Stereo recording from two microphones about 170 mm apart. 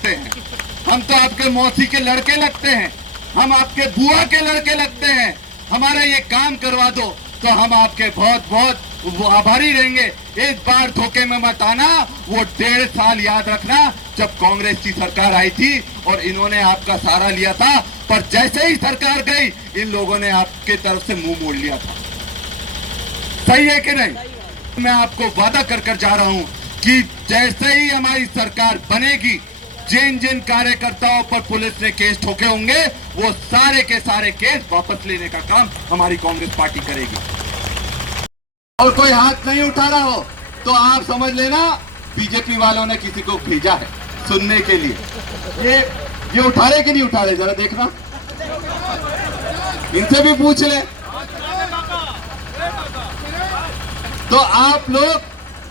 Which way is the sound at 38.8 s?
25° left (ahead or behind).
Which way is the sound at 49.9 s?
25° left (ahead or behind).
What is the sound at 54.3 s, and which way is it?
Speech, 25° left (ahead or behind).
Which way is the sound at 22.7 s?
45° right (ahead or behind).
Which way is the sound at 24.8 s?
60° right (ahead or behind).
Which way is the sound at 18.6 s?
65° right (ahead or behind).